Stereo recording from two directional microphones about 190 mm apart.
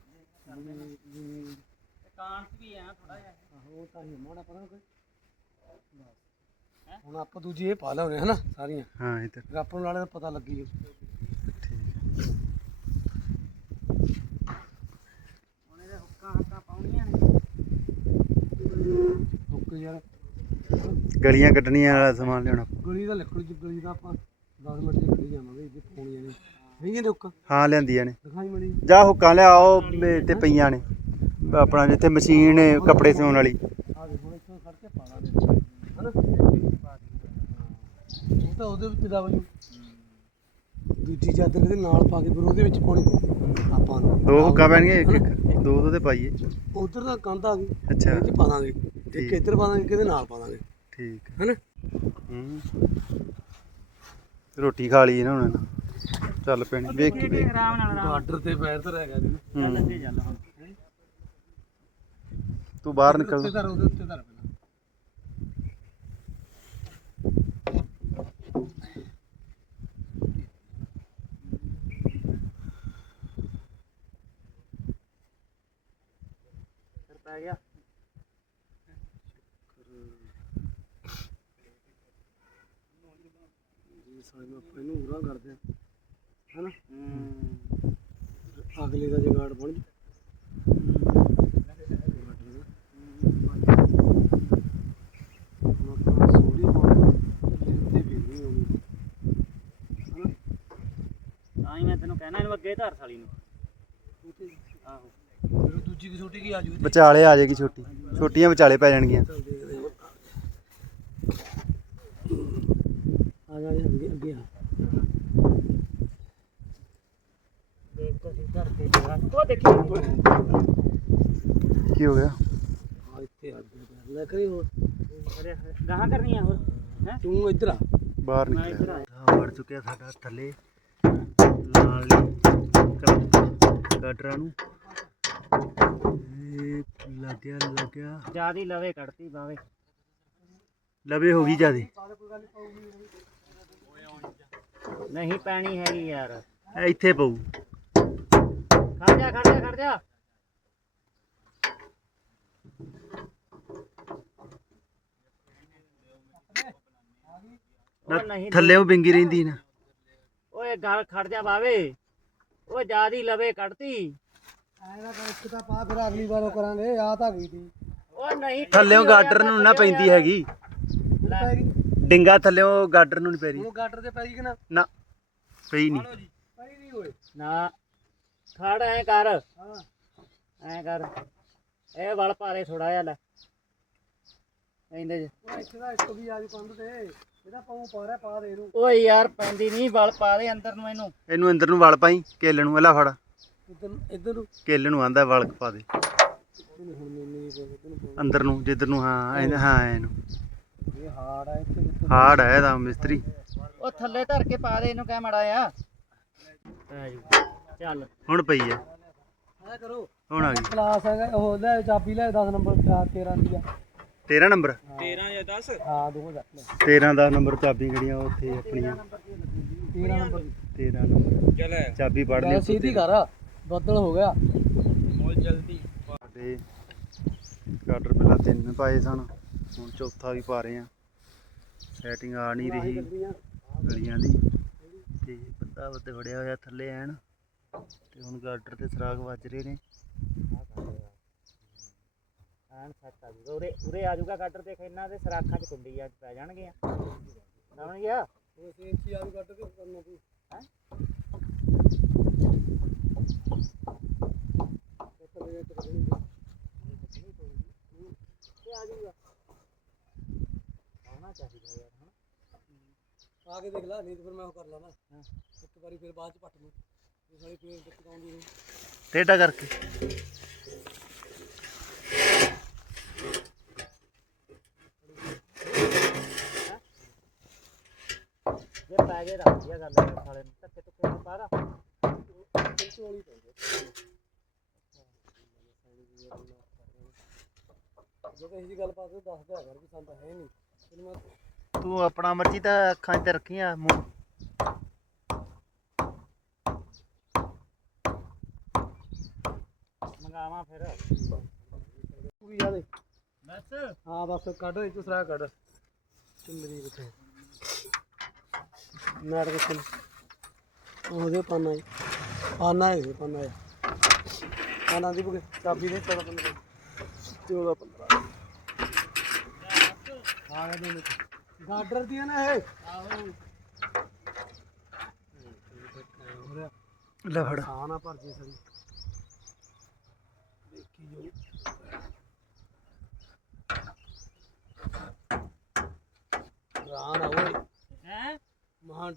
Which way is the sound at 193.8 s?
Centre (ahead or behind).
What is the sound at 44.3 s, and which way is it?
Speech, 20° right (ahead or behind).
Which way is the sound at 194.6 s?
20° right (ahead or behind).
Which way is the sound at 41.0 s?
50° right (ahead or behind).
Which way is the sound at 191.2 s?
25° right (ahead or behind).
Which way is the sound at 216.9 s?
15° right (ahead or behind).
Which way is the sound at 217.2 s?
30° right (ahead or behind).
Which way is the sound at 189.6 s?
20° right (ahead or behind).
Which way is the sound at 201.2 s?
5° right (ahead or behind).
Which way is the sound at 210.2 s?
20° right (ahead or behind).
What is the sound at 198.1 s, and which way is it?
Speech, 20° right (ahead or behind).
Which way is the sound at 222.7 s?
10° right (ahead or behind).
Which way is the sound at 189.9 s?
30° right (ahead or behind).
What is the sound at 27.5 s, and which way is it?
Speech, 10° right (ahead or behind).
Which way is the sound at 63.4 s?
10° right (ahead or behind).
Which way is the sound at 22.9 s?
20° right (ahead or behind).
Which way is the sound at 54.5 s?
15° right (ahead or behind).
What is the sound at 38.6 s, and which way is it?
Speech, 25° right (ahead or behind).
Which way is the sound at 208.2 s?
Centre (ahead or behind).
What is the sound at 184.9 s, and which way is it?
Speech, 15° right (ahead or behind).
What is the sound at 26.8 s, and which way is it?
Speech, 30° right (ahead or behind).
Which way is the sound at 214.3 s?
10° right (ahead or behind).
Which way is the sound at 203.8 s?
5° right (ahead or behind).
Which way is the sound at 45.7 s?
20° right (ahead or behind).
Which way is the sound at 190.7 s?
5° right (ahead or behind).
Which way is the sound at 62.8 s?
20° right (ahead or behind).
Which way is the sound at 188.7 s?
35° right (ahead or behind).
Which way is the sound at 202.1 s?
15° right (ahead or behind).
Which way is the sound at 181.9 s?
10° right (ahead or behind).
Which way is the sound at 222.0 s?
30° right (ahead or behind).